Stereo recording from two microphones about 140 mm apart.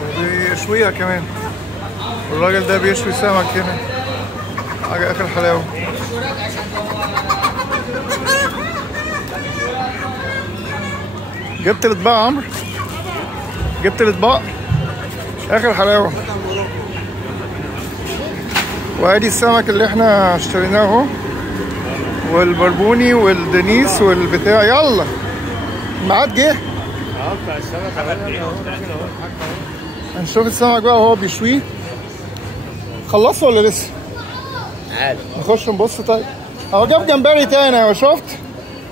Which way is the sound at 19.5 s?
25° right (ahead or behind).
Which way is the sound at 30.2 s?
35° right (ahead or behind).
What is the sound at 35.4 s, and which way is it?
Speech, 55° right (ahead or behind).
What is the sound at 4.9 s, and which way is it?
Speech, 5° left (ahead or behind).